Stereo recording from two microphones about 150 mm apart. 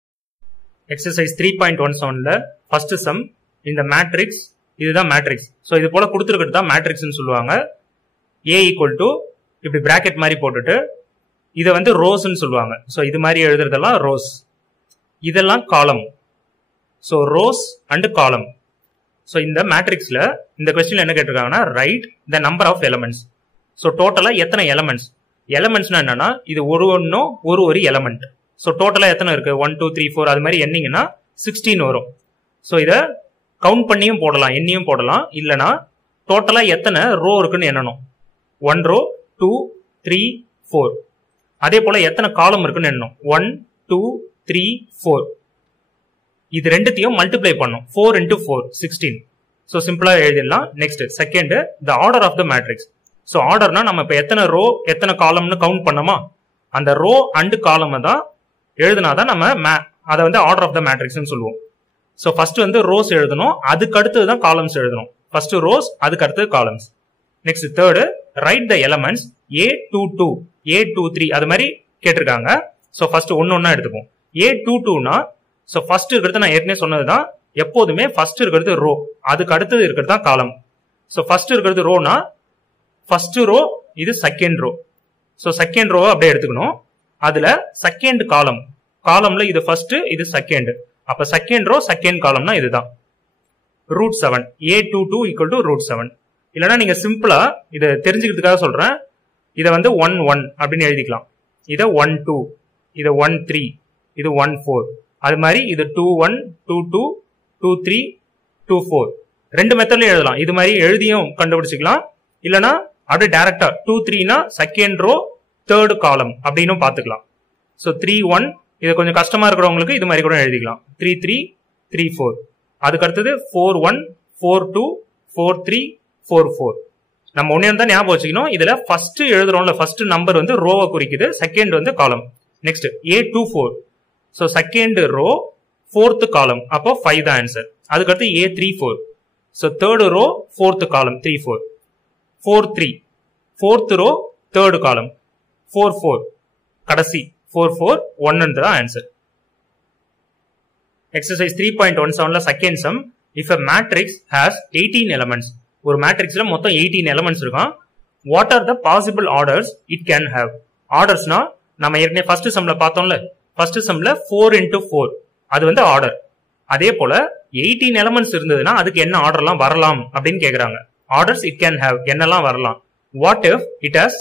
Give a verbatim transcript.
Exercise three point one seven la first sum in the matrix இதுதான் matrix. So இது போல கொடுத்திருக்கிறது தான் matrix னு சொல்லுவாங்க. A equal to இப்படி bracket மாதிரி போட்டுட்டு இத வந்து rows னு சொல்லுவாங்க. So இது மாதிரி எழுதுறதெல்லாம் rows. இதெல்லாம் column. So rows and column. So இந்த matrixல இந்த questionல என்ன கேட்டிருக்காங்கன்னா write the number of elements. So டோட்டலா எத்தனை elements? Elementsனா என்னன்னா இது ஒரு ஒண்ணோ ஒரு ஒரு element. So டோட்டலா எத்தனை இருக்கு one two three four அது மாதிரி எண்ணிங்கன்னா sixteen வரும். So இத கவுண்ட் பண்ணியும் போடலாம், எண்ணியும் போடலாம். இல்லனா டோட்டலா எத்தனை ரோ இருக்குன்னு எண்ணணும். one row, two, three, four. அதே போல எத்தனை காலம் இருக்குன்னு எண்ணணும். one two three four. இது ரெண்டுத்தையும் மல்டிப்ளை பண்ணனும். four into four sixteen. So சிம்பிளா எழுதிடலாம். Next second the order of the matrix. So ஆர்டர்னா நம்ம இப்ப எத்தனை ரோ எத்தனை காலம்னு கவுண்ட் பண்ணோமா அந்த ரோ அண்ட் காலம் தான் எழுதுனாதான் நம்ம அத வந்து ஆர்டர் ஆஃப் த மேட்ரிக்ஸ்னு சொல்லுவோம். சோ ஃபர்ஸ்ட் வந்து ரோஸ் எழுதணும், அதுக்கு அடுத்து தான் காலம்ஸ் எழுதணும். ஃபர்ஸ்ட் ரோஸ், அதுக்கு அடுத்து columns. Next third right the elements A two two, A two three அது மாதிரி கேட்டிருக்காங்க. சோ ஃபர்ஸ்ட் ஒன்னு ஒண்ணா எடுத்துப்போம். A two two னா சோ ஃபர்ஸ்ட் இருக்கிறது நான் ஏற்கனவே சொன்னதுதான், எப்போதுமே ஃபர்ஸ்ட் இருக்கிறது ரோ, அதுக்கு அடுத்து இருக்கிறது தான் காலம். சோ ஃபர்ஸ்ட் இருக்கிறது ரோனா ஃபர்ஸ்ட் ரோ, இது second row. So second row அப்படியே எடுத்துக்கணும். அதுல செகண்ட் காலம், காலம்ல இது ஃபர்ஸ்ட், இது செகண்ட். அப்ப செகண்ட் ரோ செகண்ட் காலம்னா இதுதான். Root seven A two two equal to root seven. இல்லைன்னா நீங்க சிம்பிளா இதை தெரிஞ்சுக்கிறதுக்காக சொல்றேன், இதை வந்து ஒன் ஒன் அப்படின்னு எழுதிக்கலாம். இதை ஒன் டூ, இதை ஒன் த்ரீ, இது ஒன் ஃபோர். அது மாதிரி இது two one, two two, two three, two four. ரெண்டு மெத்தட்லயும் எழுதலாம். இது மாதிரி எழுதியும் கண்டுபிடிச்சிக்கலாம். இல்லைன்னா அப்படியே டைரக்டா டூ த்ரீனா செகண்ட் ரோ தேர்ட் காலம் அப்படின்னு பாத்துக்கலாம். சோ த்ரீ ஒன் இது கொஞ்சம் கஷ்டமா இருக்கிறவங்களுக்கு இது மாதிரி கூட எழுதிக்கலாம். Three three, three four. அதுக்கு அடுத்தது four one, four two, four three, four four. நம்ம ஒன்னே தான் ஞாபகம் வச்சுக்கணும். இதுல ஃபர்ஸ்ட் எழுதுறோம்ல, ஃபர்ஸ்ட் நம்பர் வந்து ரோவை குறிக்குது, செகண்ட் வந்து காலம். Next A two four. So second row fourth காலம், அப்போ ஃபைவ் தான் ஆன்சர். அதுக்கு அடுத்து A three four. So third row fourth காலம் three four. Four three fourth row third காலம். ஃபோர் ஃபோர் கடைசி ஃபோர் ஃபோர் ஒன் தான் answer. Exercise three point one seven ல second sum. If a matrix has eighteen elements. ஒரு மேட்ரிக்ஸ்ல மொத்தம் eighteen elements இருக்கும். What are the possible orders it can have? ஆர்டர்ஸ்னா நம்ம ஏற்கனவே first சம்ல பார்த்தோம்ல, ஃபர்ஸ்ட் சம்ல ஃபோர் இன்டூ ஃபோர் அது வந்து ஆர்டர். அதே போல எயிட்டீன் எலமெண்ட்ஸ் இருந்ததுன்னா அதுக்கு என்ன ஆர்டர்லாம் வரலாம் அப்படின்னு கேக்குறாங்க. ஆர்டர்ஸ் இட் கேன் ஹேவ் என்னெல்லாம் வரலாம். What if it has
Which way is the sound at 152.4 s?
10° right (ahead or behind).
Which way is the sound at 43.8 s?
10° right (ahead or behind).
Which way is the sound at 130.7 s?
10° right (ahead or behind).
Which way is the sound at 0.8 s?
5° right (ahead or behind).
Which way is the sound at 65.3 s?
5° right (ahead or behind).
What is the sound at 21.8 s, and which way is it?
A man's voice, 10° right (ahead or behind).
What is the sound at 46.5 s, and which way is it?
Speech, 5° right (ahead or behind).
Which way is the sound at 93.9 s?
10° right (ahead or behind).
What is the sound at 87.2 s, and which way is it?
A man's voice, 5° right (ahead or behind).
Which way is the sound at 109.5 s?
10° right (ahead or behind).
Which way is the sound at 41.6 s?
5° right (ahead or behind).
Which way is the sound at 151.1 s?
5° right (ahead or behind).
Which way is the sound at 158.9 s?
15° right (ahead or behind).